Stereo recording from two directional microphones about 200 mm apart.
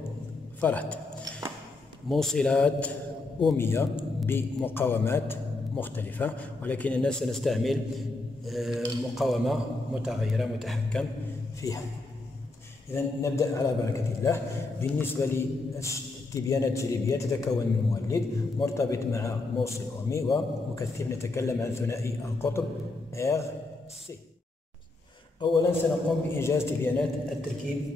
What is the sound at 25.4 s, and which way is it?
A man's voice, 20° left (ahead or behind).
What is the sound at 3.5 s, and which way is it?
A man's voice, 10° left (ahead or behind).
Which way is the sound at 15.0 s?
10° left (ahead or behind).